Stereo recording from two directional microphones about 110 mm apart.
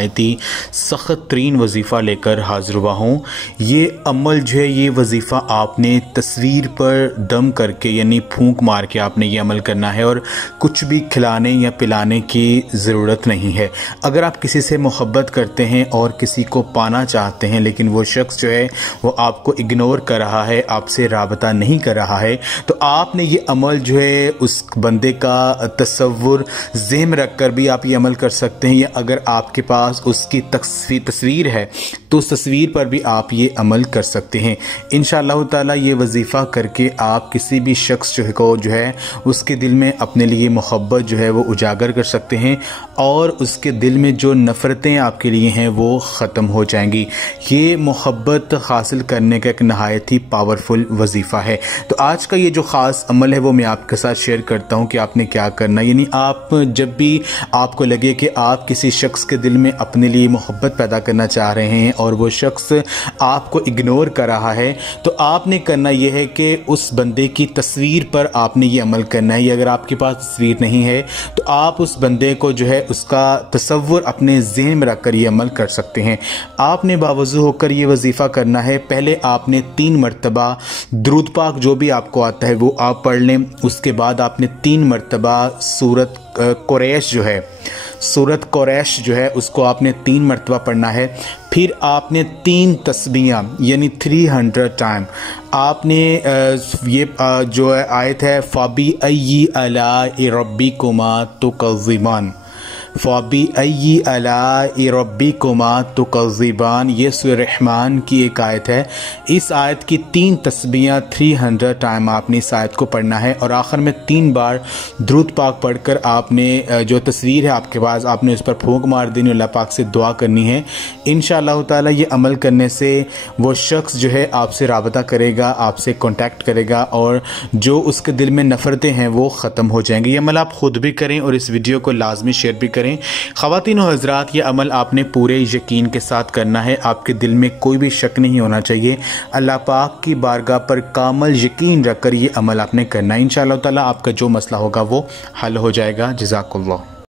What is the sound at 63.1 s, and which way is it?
A man's voice, 35° left (ahead or behind).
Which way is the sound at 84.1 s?
45° left (ahead or behind).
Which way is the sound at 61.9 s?
50° left (ahead or behind).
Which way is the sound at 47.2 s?
35° left (ahead or behind).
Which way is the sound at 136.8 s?
20° left (ahead or behind).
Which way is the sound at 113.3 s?
45° left (ahead or behind).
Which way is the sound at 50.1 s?
35° left (ahead or behind).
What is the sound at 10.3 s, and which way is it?
Speech, 35° left (ahead or behind).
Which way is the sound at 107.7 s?
35° left (ahead or behind).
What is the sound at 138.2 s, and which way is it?
A man's voice, 25° left (ahead or behind).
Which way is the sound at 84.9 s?
40° left (ahead or behind).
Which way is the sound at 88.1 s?
35° left (ahead or behind).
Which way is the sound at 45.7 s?
60° left (ahead or behind).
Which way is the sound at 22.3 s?
20° left (ahead or behind).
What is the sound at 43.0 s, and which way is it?
Speech, 40° left (ahead or behind).